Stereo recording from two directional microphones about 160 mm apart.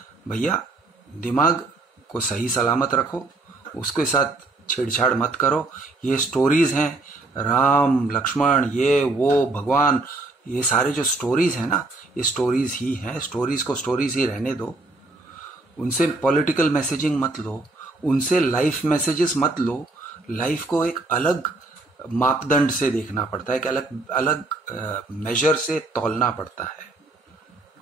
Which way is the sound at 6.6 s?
5° left (ahead or behind).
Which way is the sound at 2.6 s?
15° left (ahead or behind).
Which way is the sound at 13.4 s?
5° left (ahead or behind).